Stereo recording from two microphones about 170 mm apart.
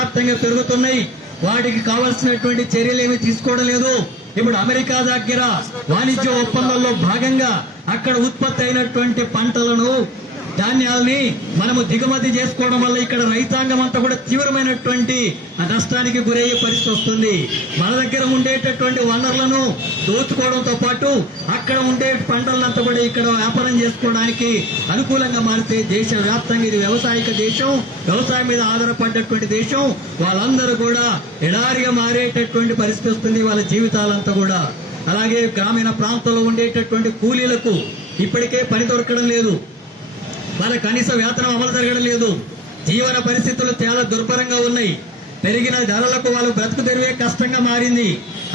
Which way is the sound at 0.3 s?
45° right (ahead or behind).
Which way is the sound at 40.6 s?
50° right (ahead or behind).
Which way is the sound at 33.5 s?
50° right (ahead or behind).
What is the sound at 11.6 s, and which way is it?
A man's voice, 50° right (ahead or behind).